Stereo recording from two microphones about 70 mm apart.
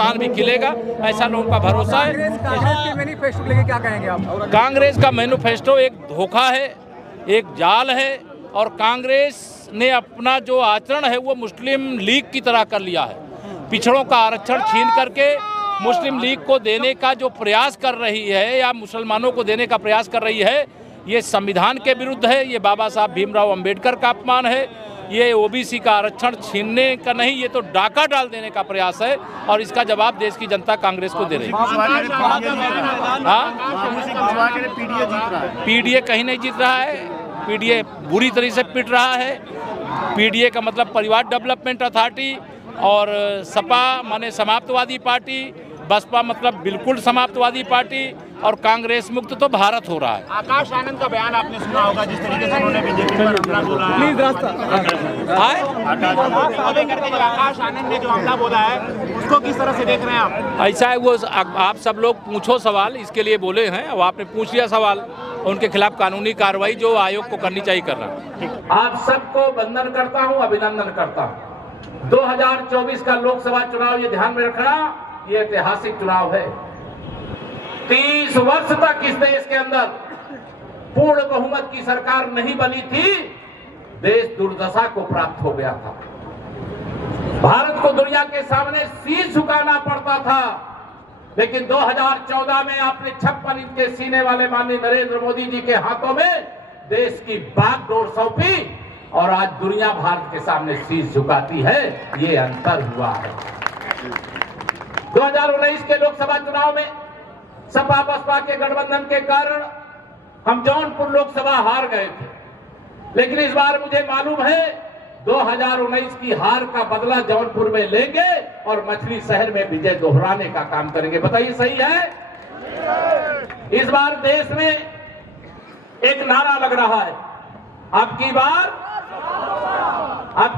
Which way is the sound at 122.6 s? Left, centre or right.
Right.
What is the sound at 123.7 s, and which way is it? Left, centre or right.
A man's voice, left.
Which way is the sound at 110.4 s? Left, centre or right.
Left.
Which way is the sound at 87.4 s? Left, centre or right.
Left.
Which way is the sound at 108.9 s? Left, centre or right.
Left.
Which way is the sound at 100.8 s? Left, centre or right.
Left.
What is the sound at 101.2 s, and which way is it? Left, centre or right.
A man's voice, left.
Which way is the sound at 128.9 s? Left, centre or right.
Right.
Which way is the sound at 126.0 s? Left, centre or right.
Left.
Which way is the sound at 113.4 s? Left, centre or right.
Left.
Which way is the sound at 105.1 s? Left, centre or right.
Left.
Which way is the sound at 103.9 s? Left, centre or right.
Right.